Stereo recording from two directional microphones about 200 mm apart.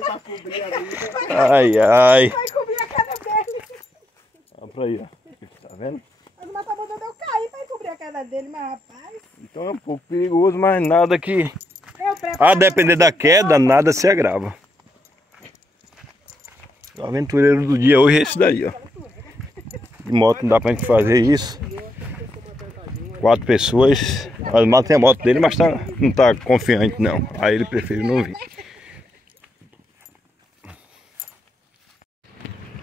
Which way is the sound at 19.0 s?
10° right (ahead or behind).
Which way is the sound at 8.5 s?
25° right (ahead or behind).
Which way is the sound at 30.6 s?
5° right (ahead or behind).